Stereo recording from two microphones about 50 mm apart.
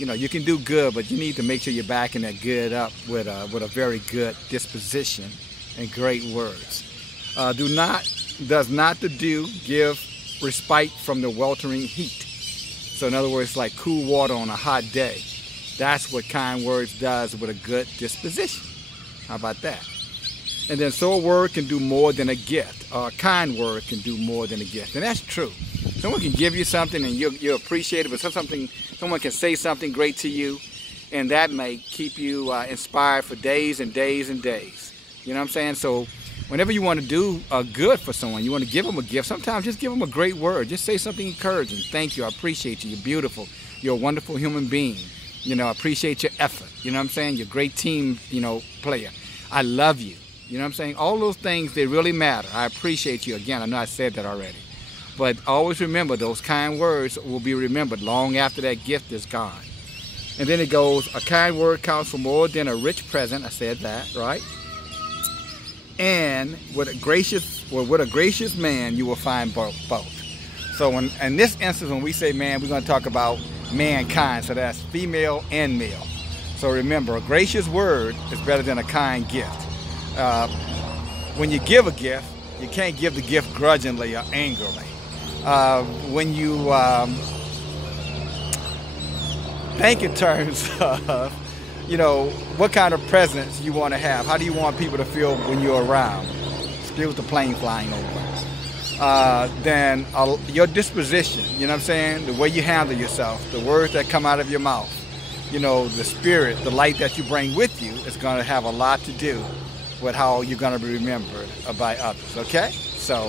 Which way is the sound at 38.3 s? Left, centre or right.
Left.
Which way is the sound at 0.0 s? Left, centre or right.
Centre.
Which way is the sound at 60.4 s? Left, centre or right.
Left.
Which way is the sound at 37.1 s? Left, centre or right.
Centre.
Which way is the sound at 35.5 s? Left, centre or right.
Centre.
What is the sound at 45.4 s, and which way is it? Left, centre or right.
Speech, left.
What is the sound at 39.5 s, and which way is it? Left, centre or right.
Speech, centre.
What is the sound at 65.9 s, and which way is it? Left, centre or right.
Speech, left.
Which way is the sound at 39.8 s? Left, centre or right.
Left.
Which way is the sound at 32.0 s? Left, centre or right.
Left.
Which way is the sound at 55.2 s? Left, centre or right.
Centre.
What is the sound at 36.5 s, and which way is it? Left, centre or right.
Speech, centre.